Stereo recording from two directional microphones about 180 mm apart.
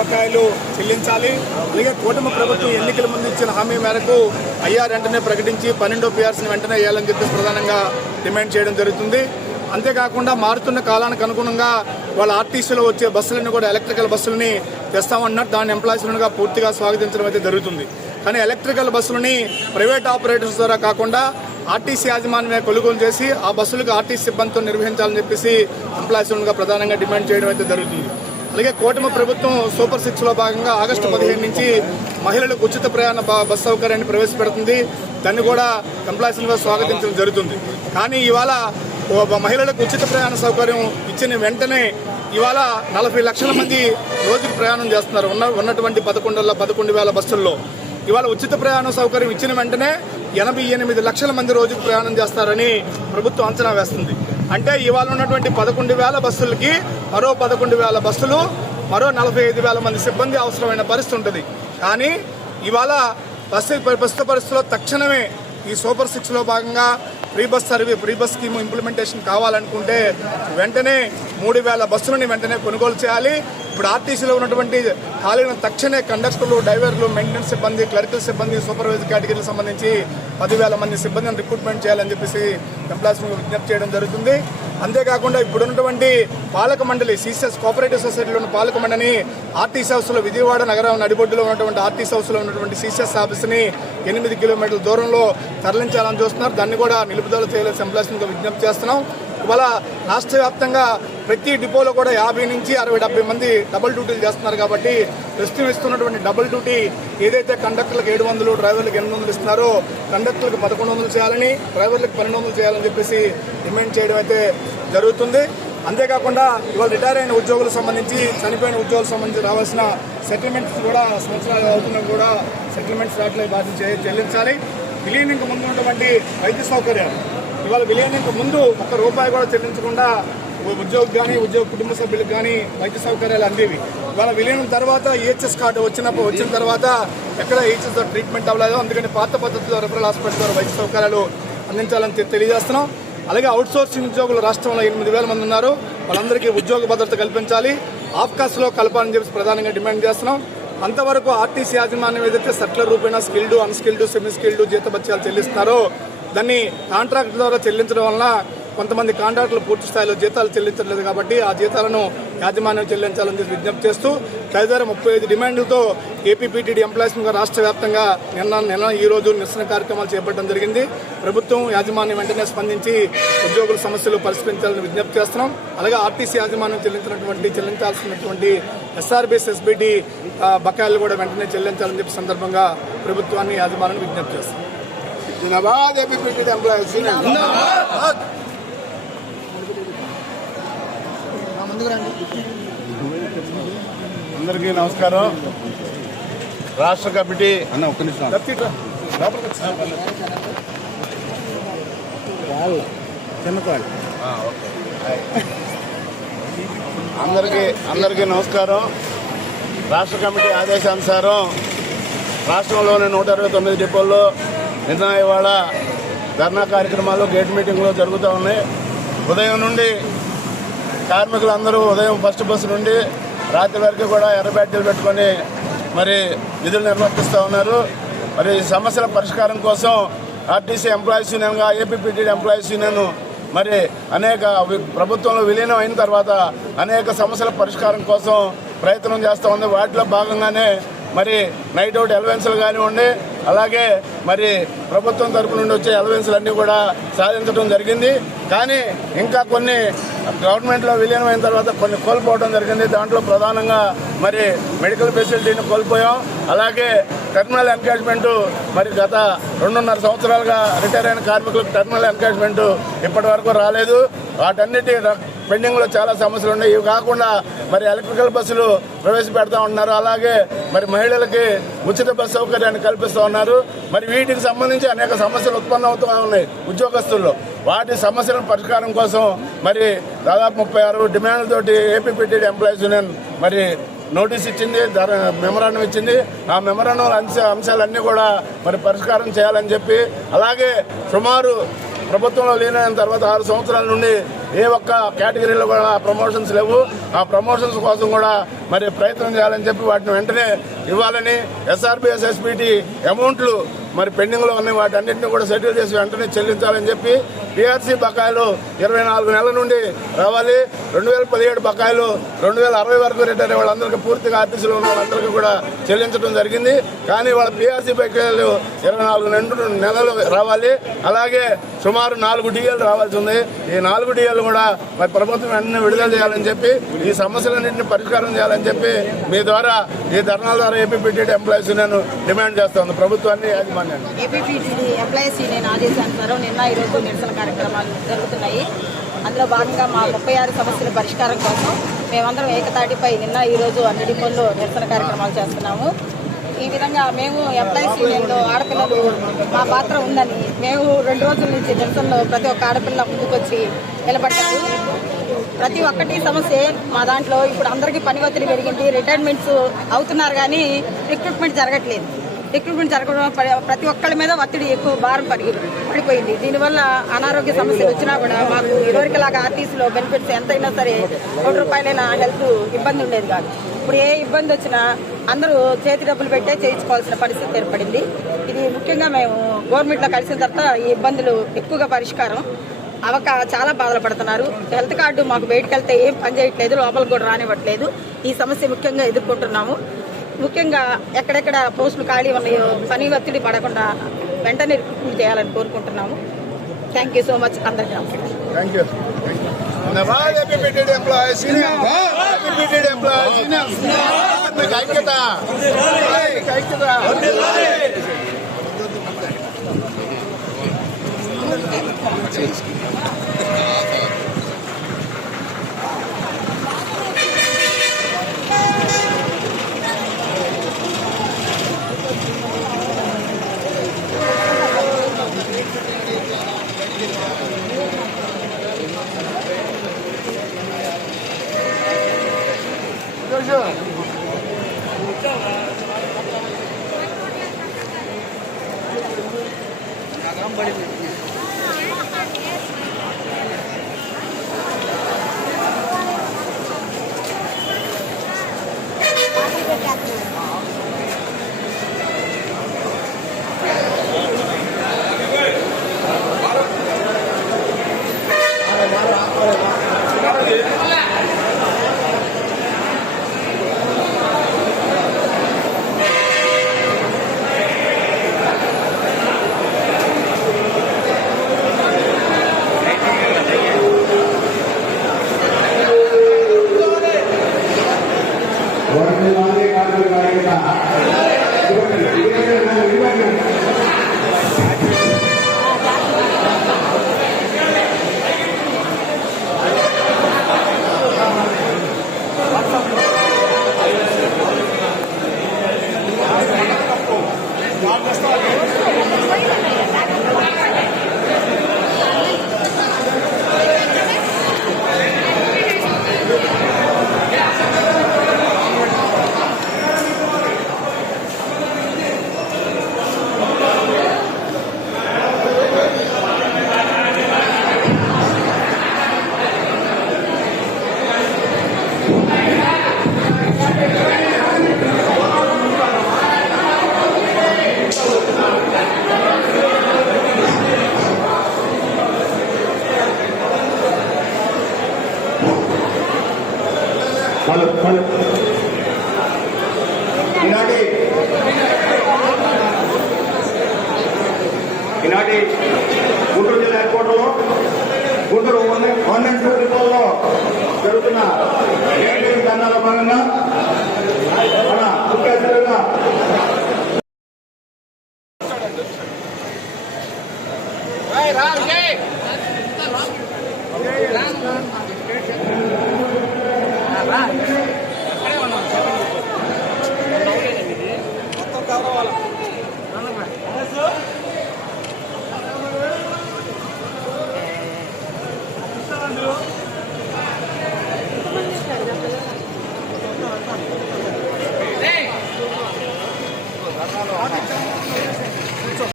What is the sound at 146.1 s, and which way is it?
A man's voice, 40° right (ahead or behind).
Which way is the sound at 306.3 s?
10° right (ahead or behind).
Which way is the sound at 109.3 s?
15° right (ahead or behind).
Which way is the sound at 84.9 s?
Centre (ahead or behind).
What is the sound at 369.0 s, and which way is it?
Speech, 10° right (ahead or behind).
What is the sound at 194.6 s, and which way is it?
Speech, 10° left (ahead or behind).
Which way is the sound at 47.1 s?
Centre (ahead or behind).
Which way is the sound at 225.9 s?
Centre (ahead or behind).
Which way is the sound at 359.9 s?
Centre (ahead or behind).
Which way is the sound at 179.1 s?
10° right (ahead or behind).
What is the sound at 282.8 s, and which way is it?
A man's voice, 5° right (ahead or behind).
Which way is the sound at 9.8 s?
5° right (ahead or behind).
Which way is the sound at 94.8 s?
Centre (ahead or behind).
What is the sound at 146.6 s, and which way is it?
Speech, centre (ahead or behind).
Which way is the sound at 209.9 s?
5° right (ahead or behind).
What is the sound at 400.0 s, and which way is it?
Speech, 15° right (ahead or behind).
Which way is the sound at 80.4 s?
Centre (ahead or behind).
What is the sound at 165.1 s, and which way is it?
A man's voice, centre (ahead or behind).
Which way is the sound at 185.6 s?
25° right (ahead or behind).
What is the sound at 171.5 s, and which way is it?
A man's voice, 5° right (ahead or behind).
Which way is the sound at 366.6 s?
5° right (ahead or behind).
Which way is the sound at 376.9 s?
10° right (ahead or behind).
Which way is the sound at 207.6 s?
Centre (ahead or behind).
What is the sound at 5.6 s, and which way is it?
A man's voice, centre (ahead or behind).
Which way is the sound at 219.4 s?
Centre (ahead or behind).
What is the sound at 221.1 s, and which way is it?
Speech, centre (ahead or behind).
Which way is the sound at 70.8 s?
Centre (ahead or behind).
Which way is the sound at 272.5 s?
5° right (ahead or behind).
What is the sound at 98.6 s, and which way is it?
A man's voice, 5° right (ahead or behind).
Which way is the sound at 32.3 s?
10° right (ahead or behind).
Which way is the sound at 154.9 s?
10° right (ahead or behind).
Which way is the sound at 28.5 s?
5° right (ahead or behind).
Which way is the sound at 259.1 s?
5° right (ahead or behind).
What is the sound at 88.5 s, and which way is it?
A man's voice, centre (ahead or behind).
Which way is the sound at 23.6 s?
5° right (ahead or behind).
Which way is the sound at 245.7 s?
10° right (ahead or behind).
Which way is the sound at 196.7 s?
Centre (ahead or behind).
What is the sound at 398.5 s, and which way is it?
Speech, 20° right (ahead or behind).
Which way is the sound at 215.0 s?
Centre (ahead or behind).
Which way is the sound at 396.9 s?
5° right (ahead or behind).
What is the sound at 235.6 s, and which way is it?
A man's voice, centre (ahead or behind).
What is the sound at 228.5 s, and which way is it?
Speech, 5° right (ahead or behind).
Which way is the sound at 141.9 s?
5° right (ahead or behind).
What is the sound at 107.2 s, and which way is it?
A man's voice, 10° right (ahead or behind).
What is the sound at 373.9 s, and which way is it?
Speech, 10° right (ahead or behind).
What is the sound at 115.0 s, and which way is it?
A man's voice, centre (ahead or behind).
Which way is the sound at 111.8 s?
30° right (ahead or behind).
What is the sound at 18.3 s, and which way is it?
A man's voice, centre (ahead or behind).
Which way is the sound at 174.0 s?
5° right (ahead or behind).